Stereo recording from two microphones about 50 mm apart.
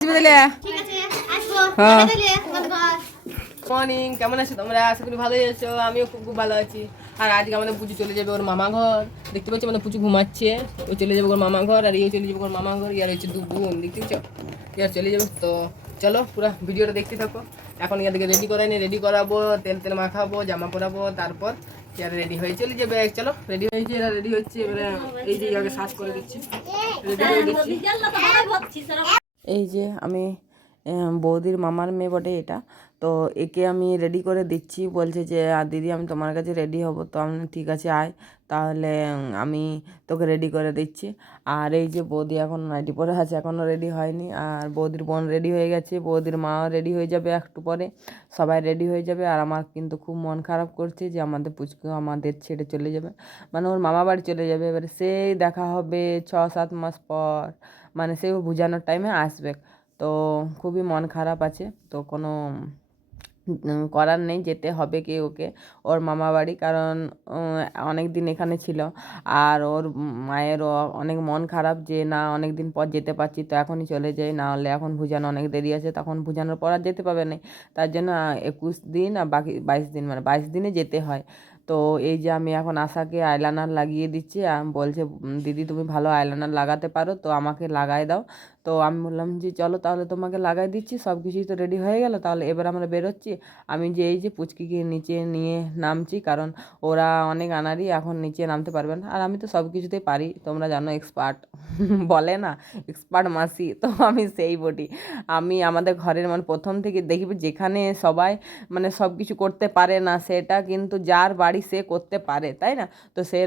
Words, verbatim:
Morning, কেমন আছো তোমরা? আশা করি ভালোই আছো। আমিও খুব খুব ভালো আছি। আর আজকে আমাদের পুজো চলে যাবে ওর মামা ঘর। দেখতে পাচ্ছি আমাদের পুজো ঘুমাচ্ছে, ও চলে যাবে ওর মামা ঘর, আর ইও চলে যাবে ওর মামা ঘর। ইয়ার হচ্ছে দু বোন, দেখতে পাচ্ছ, ইয়ার চলে যাবে। তো চলো পুরো ভিডিওটা দেখতে থাকো। এখন ইয়াদেরকে রেডি করাই নি, রেডি করাবো, তেল তেল মাখাবো, জামা পরাবো, তারপর ইয়ার রেডি হয়ে চলে যাবে। চলো রেডি হয়েছে, এরা রেডি হচ্ছে। এবারে এই যে আগে সাজ করে দিচ্ছি, রেডি হয়ে দিচ্ছি। এই যে আমি বৌদির মামার মেয়ে বটে এটা, তো একে আমি রেডি করে দিচ্ছি। বলছে যে দিদি আমি তোমার কাছে রেডি হব। তো আমি ঠিক আছে আয়, তাহলে আমি তোকে রেডি করে দিচ্ছি। আর এই যে বৌদি এখন নাইটি পরে আছে, এখনও রেডি হয়নি। আর বৌদির বোন রেডি হয়ে গেছে, বৌদির মাও রেডি হয়ে যাবে একটু পরে, সবাই রেডি হয়ে যাবে। আর আমার কিন্তু খুব মন খারাপ করছে যে আমাদের পুচকু আমাদের ছেড়ে চলে যাবে, মানে ওর মামা বাড়ি চলে যাবে। এবারে সেই দেখা হবে ছ সাত মাস পর, মানে সেই বোঝানোর টাইমে আসবে। তো খুবই মন খারাপ আছে, তো কোনো করার নেই, যেতে হবে কি ওকে ওর মামা বাড়ি, কারণ অনেক দিন এখানে ছিল। আর ওর মায়েরও অনেক মন খারাপ যে না অনেক দিন পর যেতে পারছি, তো এখনই চলে যাই, না হলে এখন বুঝানো অনেক দেরি আছে, তখন বুঝানোর পর আর যেতে পারবে না। তার জন্য একুশ দিন আর বাকি বাইশ দিন মানে বাইশ দিনে যেতে হয়। তো এই যে আমি এখন আশাকে আইলাইনার লাগিয়ে দিচ্ছি। বলছে দিদি তুমি ভালো আইলাইনার লাগাতে পারো, তো আমাকে লাগাই দাও। তো আমি বললাম যে চলো তাহলে তোমাকে লাগাই দিচ্ছি, সব কিছুই তো রেডি হয়ে গেল, তাহলে এবার আমরা বেরোচ্ছি। আমি যে এই যে পুচকিকে নিচে নিয়ে নামছি, কারণ ওরা অনেক আনারই এখন নিচে নামতে পারবে না। আর আমি তো সব কিছুতেই পারি, তোমরা জানো এক্সপার্ট বলে না, এক্সপার্ট মাসি, তো আমি সেই বটি। আমি আমাদের ঘরের মানে প্রথম থেকে দেখবে যেখানে সবাই মানে সব কিছু করতে পারে না, সেটা কিন্তু যার বাড়ি সে করতে পারে, তাই না? তো সে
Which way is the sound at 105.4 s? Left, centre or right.
Right.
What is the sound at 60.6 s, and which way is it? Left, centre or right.
Speech, right.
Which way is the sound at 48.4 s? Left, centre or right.
Right.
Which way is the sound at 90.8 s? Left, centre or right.
Right.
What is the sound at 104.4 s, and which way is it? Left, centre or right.
A woman's voice, right.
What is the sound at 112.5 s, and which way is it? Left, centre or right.
A woman's voice, right.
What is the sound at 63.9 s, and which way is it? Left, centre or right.
Speech, right.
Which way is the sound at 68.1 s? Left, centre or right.
Right.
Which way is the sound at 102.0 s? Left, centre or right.
Right.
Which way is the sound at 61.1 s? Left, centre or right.
Right.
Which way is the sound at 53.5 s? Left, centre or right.
Right.